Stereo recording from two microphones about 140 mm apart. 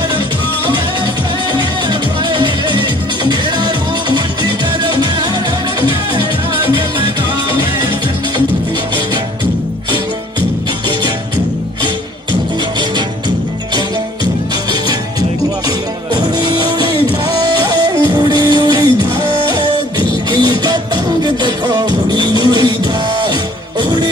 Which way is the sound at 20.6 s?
30° right (ahead or behind).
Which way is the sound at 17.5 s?
30° right (ahead or behind).